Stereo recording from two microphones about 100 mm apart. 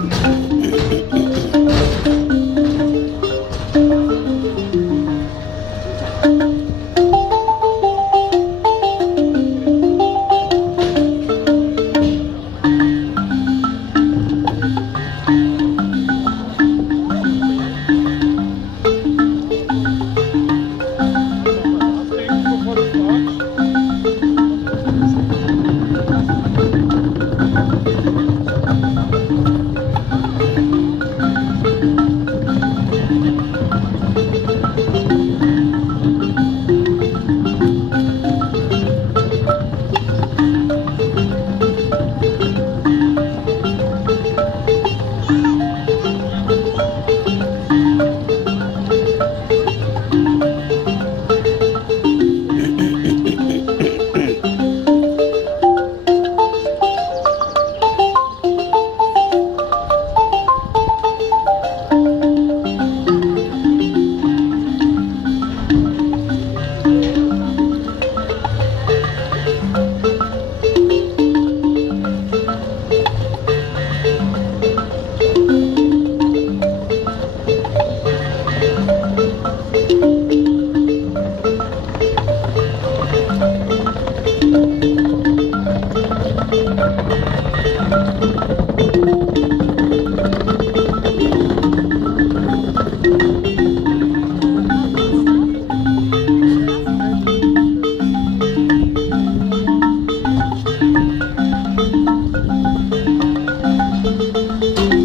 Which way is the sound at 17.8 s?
50° right (ahead or behind).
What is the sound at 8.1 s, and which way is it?
Music, 55° right (ahead or behind).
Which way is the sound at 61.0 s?
45° right (ahead or behind).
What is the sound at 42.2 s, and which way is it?
Music, 55° right (ahead or behind).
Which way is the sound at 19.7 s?
55° right (ahead or behind).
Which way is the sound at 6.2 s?
40° right (ahead or behind).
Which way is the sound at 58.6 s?
60° right (ahead or behind).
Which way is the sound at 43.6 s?
60° right (ahead or behind).